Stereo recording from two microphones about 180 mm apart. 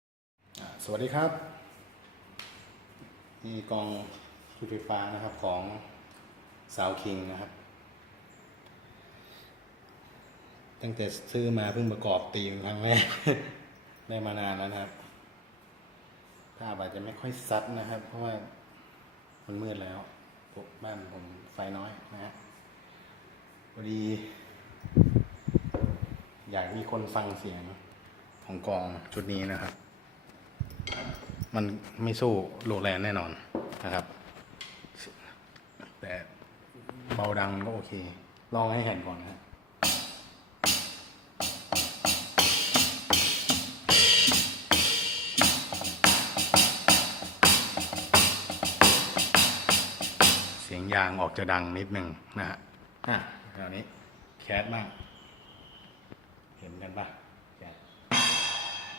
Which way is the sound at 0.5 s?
30° right (ahead or behind).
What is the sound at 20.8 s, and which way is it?
Speech, 35° right (ahead or behind).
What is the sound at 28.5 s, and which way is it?
A man's voice, centre (ahead or behind).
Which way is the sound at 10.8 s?
40° right (ahead or behind).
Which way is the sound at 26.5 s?
30° right (ahead or behind).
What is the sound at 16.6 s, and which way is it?
A man's voice, 35° right (ahead or behind).